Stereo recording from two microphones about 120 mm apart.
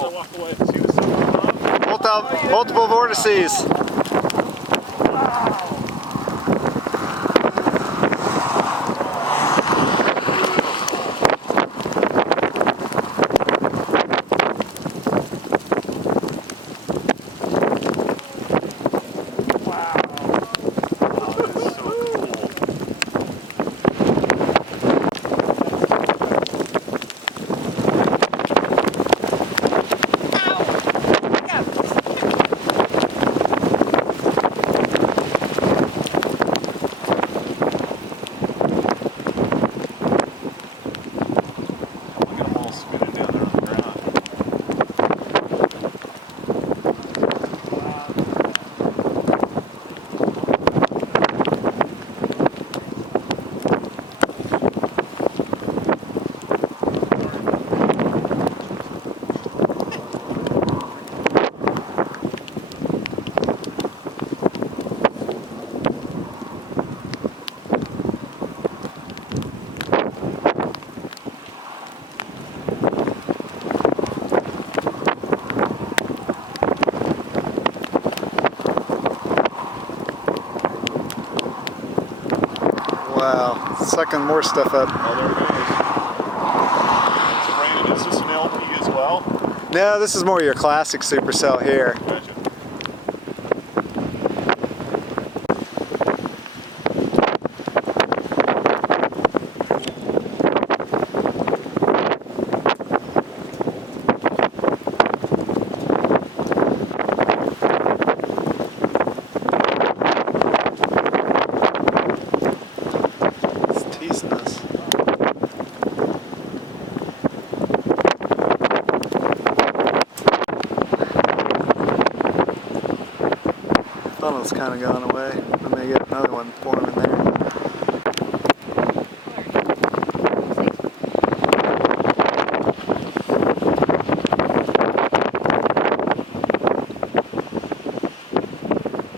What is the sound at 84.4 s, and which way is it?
Speech, centre (ahead or behind).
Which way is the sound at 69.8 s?
40° left (ahead or behind).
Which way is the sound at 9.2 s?
20° left (ahead or behind).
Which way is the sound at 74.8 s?
25° left (ahead or behind).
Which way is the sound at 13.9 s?
15° right (ahead or behind).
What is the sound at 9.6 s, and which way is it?
Vehicle, 40° left (ahead or behind).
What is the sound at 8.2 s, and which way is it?
Vehicle, 20° right (ahead or behind).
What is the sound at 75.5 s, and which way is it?
Wind, 60° left (ahead or behind).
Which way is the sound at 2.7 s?
5° left (ahead or behind).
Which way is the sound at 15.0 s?
30° right (ahead or behind).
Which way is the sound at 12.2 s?
20° right (ahead or behind).